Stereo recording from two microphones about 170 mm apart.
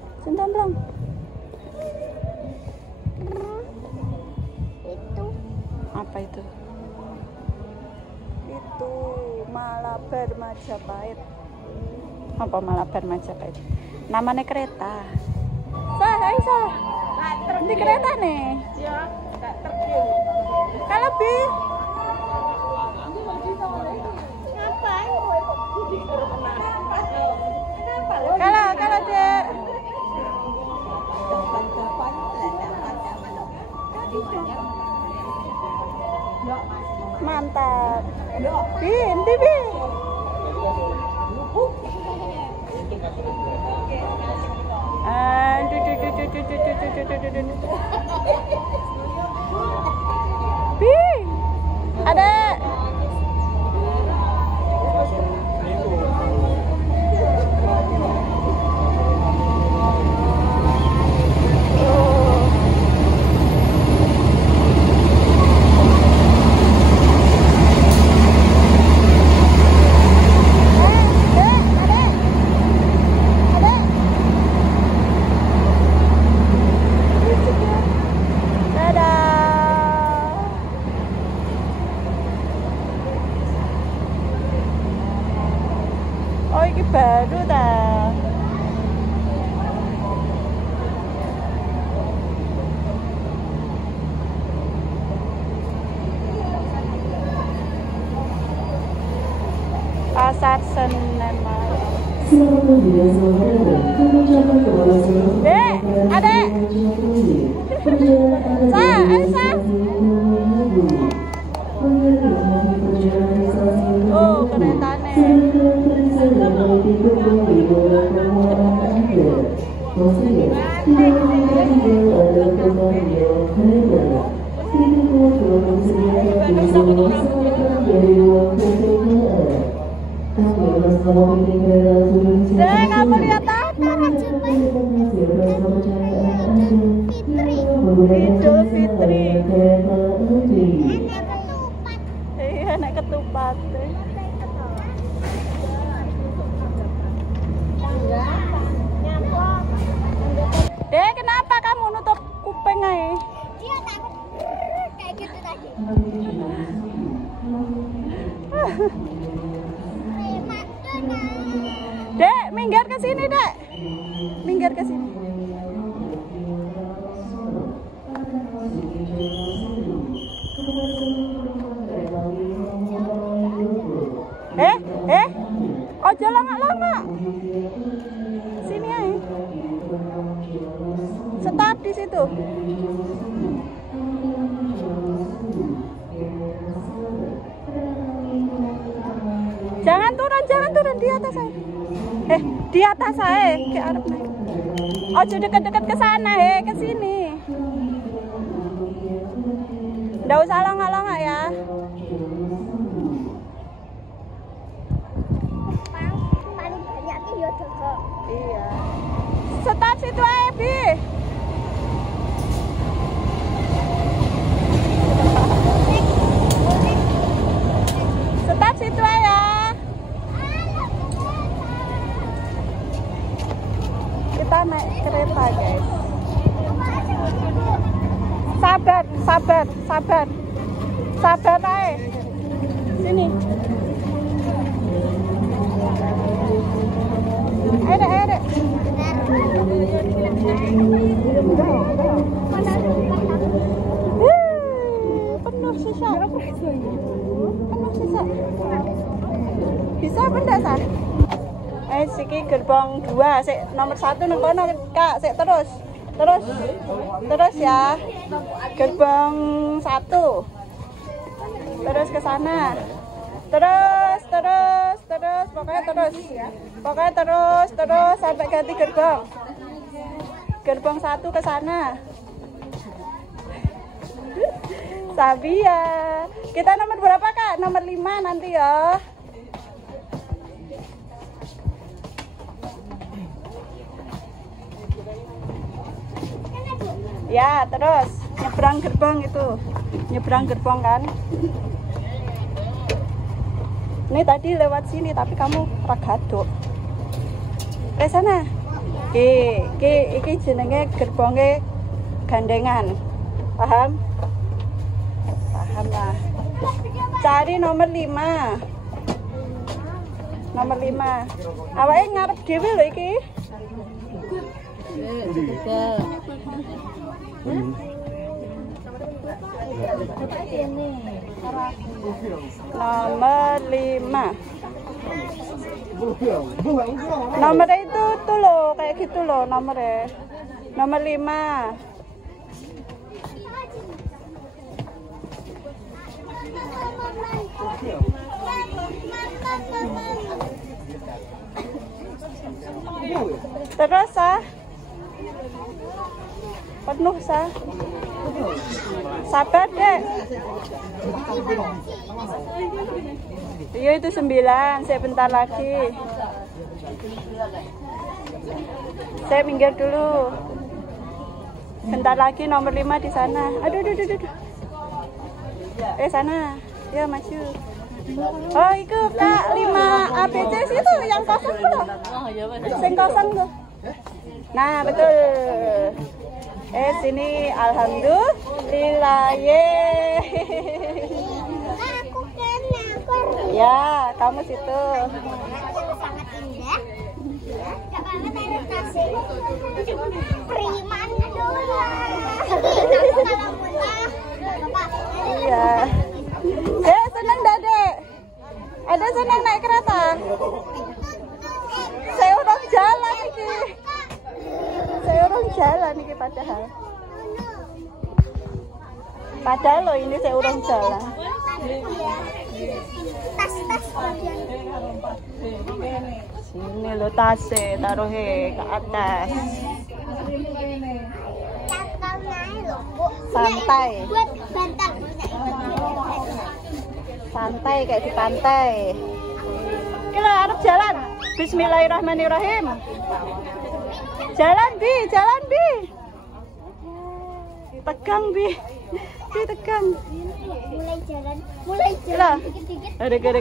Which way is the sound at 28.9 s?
10° right (ahead or behind).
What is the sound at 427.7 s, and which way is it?
Speech, centre (ahead or behind).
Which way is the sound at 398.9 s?
5° right (ahead or behind).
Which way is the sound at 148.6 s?
40° left (ahead or behind).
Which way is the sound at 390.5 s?
10° left (ahead or behind).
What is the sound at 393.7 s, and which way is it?
Children playing, 35° left (ahead or behind).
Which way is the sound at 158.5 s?
5° right (ahead or behind).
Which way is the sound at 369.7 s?
60° left (ahead or behind).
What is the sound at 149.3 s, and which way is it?
Vehicle, 60° left (ahead or behind).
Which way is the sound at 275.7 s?
5° right (ahead or behind).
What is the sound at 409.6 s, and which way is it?
Speech, centre (ahead or behind).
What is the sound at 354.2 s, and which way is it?
A woman's voice, 5° right (ahead or behind).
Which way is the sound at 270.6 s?
5° right (ahead or behind).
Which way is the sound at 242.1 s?
60° left (ahead or behind).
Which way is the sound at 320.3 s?
60° left (ahead or behind).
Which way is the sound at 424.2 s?
35° left (ahead or behind).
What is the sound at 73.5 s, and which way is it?
Boat, 20° right (ahead or behind).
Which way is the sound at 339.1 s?
Centre (ahead or behind).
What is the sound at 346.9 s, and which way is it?
A woman's voice, centre (ahead or behind).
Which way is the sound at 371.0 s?
5° right (ahead or behind).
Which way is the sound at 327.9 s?
15° left (ahead or behind).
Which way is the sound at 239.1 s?
60° left (ahead or behind).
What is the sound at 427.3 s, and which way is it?
A woman's voice, 15° left (ahead or behind).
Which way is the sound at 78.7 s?
10° right (ahead or behind).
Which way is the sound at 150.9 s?
10° right (ahead or behind).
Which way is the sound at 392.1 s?
60° left (ahead or behind).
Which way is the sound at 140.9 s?
40° left (ahead or behind).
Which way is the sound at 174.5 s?
15° right (ahead or behind).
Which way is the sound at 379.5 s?
5° right (ahead or behind).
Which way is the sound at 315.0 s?
20° right (ahead or behind).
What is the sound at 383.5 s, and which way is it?
Speech, centre (ahead or behind).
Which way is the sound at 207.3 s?
10° right (ahead or behind).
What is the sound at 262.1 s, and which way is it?
A woman's voice, 10° right (ahead or behind).